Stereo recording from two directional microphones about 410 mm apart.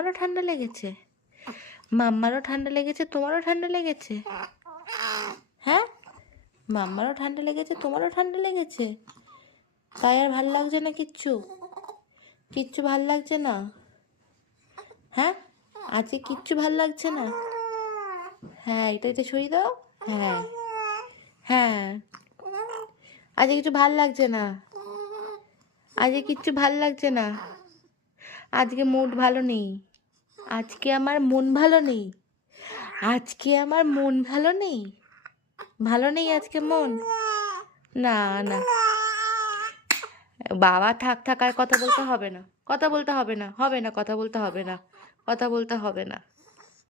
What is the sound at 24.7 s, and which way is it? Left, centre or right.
Humming, right.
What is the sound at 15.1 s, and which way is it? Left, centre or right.
Speech, centre.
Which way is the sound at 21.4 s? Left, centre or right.
Centre.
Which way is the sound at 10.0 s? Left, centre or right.
Centre.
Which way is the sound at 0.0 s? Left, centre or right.
Centre.